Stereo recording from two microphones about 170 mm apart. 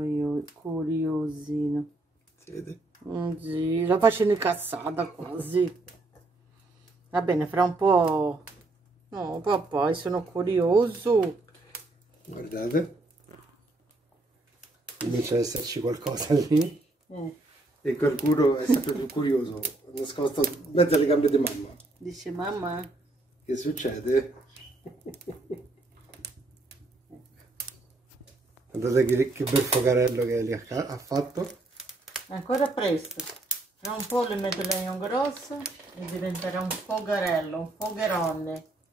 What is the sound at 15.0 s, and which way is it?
Speech, 15° right (ahead or behind).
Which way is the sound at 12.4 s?
55° left (ahead or behind).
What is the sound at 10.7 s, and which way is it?
Speech, 30° right (ahead or behind).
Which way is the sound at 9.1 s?
25° right (ahead or behind).